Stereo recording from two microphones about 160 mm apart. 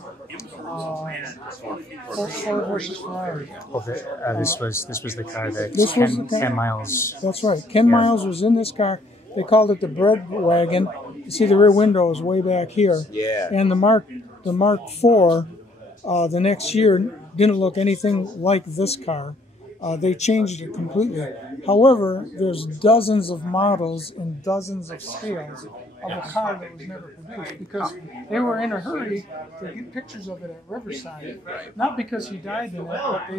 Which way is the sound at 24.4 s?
20° left (ahead or behind).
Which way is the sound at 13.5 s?
40° left (ahead or behind).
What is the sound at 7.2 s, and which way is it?
A man's voice, 35° left (ahead or behind).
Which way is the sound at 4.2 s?
15° left (ahead or behind).